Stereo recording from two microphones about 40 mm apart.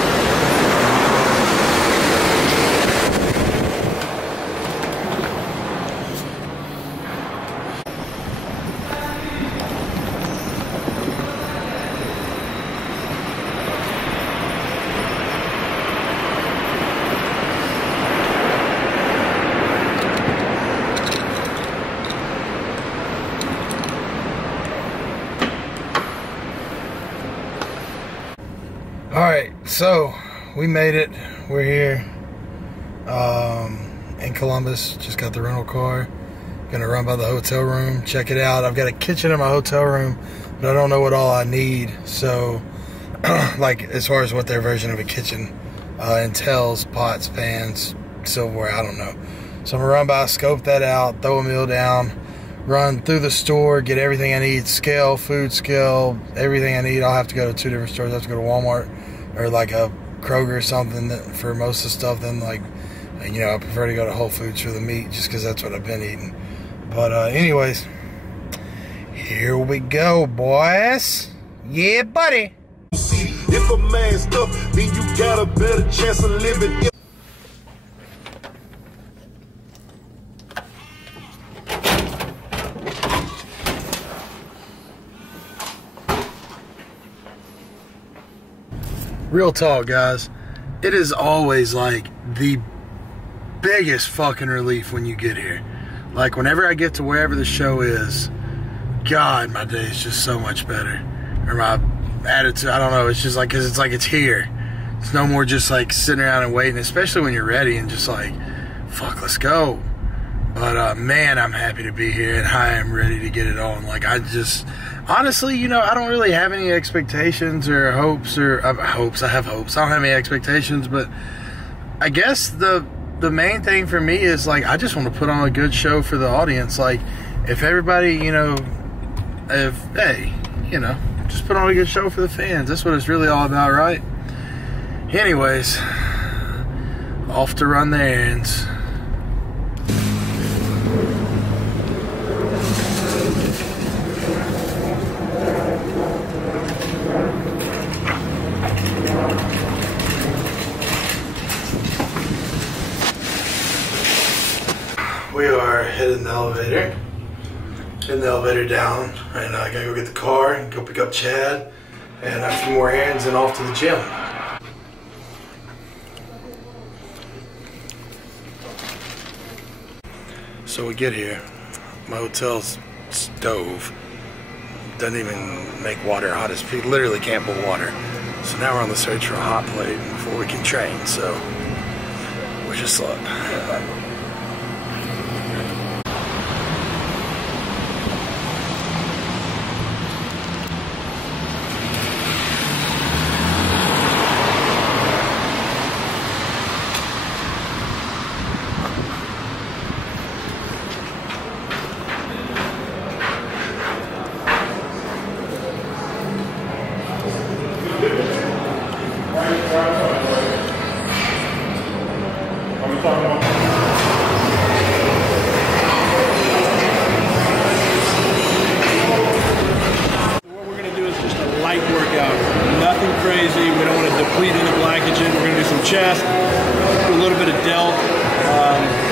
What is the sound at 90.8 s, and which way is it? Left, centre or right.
Music, centre.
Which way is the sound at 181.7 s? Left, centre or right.
Centre.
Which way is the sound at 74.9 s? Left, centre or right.
Centre.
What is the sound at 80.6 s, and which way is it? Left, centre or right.
Vehicle, centre.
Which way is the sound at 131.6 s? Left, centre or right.
Left.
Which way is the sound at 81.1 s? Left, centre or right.
Centre.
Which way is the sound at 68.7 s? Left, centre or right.
Centre.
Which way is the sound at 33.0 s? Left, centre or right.
Centre.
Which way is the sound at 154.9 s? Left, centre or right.
Centre.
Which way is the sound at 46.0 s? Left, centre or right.
Centre.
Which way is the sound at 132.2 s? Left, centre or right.
Centre.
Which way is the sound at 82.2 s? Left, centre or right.
Right.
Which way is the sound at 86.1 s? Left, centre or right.
Centre.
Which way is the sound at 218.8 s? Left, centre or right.
Centre.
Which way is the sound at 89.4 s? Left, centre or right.
Centre.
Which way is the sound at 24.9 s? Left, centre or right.
Centre.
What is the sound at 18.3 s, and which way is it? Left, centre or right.
Vehicle, centre.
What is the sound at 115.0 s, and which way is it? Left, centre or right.
A man's voice, centre.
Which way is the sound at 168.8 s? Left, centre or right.
Centre.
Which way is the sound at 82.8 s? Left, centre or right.
Centre.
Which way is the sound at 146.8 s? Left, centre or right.
Right.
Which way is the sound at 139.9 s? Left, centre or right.
Centre.